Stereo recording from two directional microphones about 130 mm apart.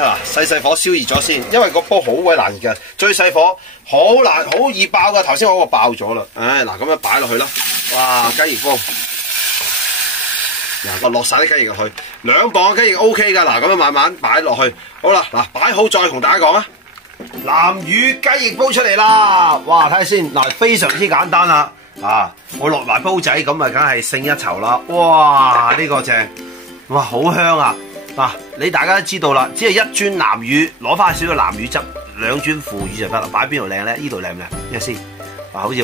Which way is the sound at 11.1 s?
60° left (ahead or behind).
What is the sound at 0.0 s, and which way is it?
Speech, 70° left (ahead or behind).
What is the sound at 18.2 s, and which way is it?
Speech, 30° right (ahead or behind).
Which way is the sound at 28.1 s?
5° right (ahead or behind).